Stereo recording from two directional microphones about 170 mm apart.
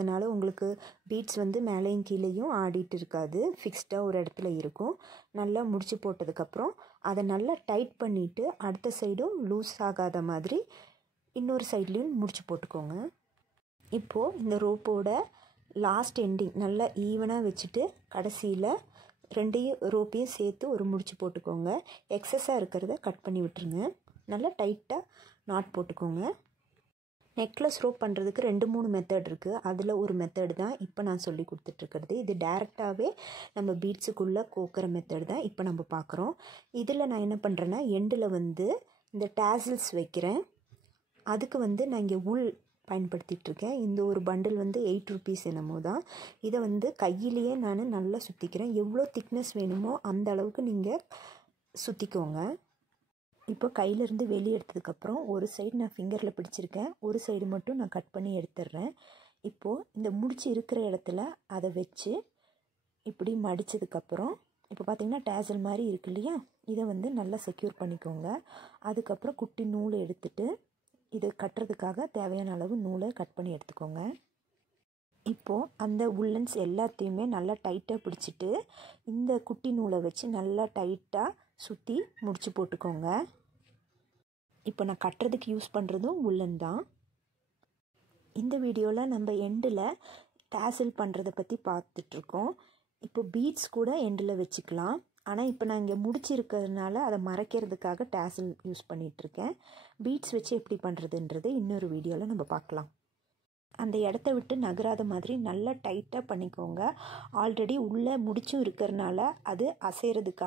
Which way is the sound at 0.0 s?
25° right (ahead or behind).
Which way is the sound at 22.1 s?
25° right (ahead or behind).